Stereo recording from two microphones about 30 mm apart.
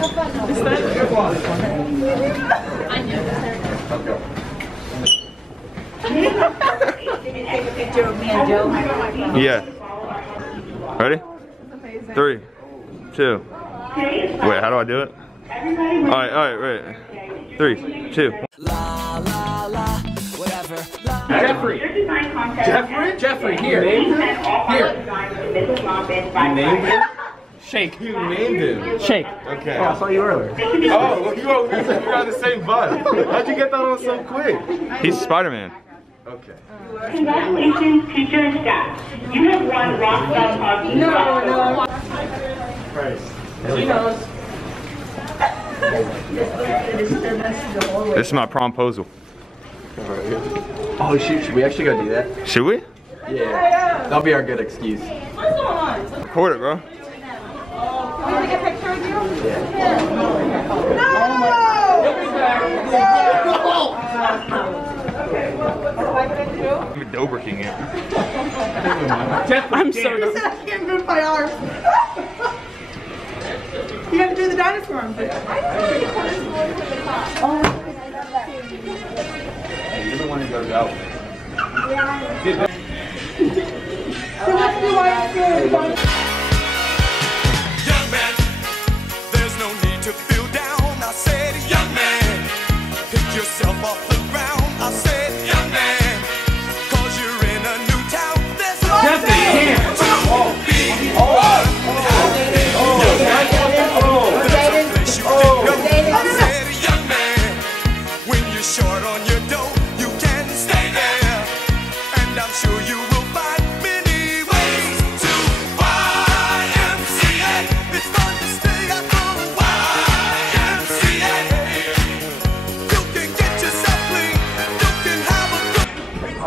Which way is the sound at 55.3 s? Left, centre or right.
Centre.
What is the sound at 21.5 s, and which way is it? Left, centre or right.
Music, centre.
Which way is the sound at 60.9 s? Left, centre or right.
Centre.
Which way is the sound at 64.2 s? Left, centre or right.
Left.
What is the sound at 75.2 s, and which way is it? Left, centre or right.
Speech, centre.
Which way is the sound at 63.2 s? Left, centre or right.
Centre.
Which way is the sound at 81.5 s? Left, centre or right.
Centre.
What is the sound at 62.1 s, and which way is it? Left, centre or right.
Chatter, centre.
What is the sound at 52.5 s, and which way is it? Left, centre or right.
A man's voice, centre.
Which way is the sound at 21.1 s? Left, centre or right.
Centre.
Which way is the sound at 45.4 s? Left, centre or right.
Centre.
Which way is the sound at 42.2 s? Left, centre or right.
Centre.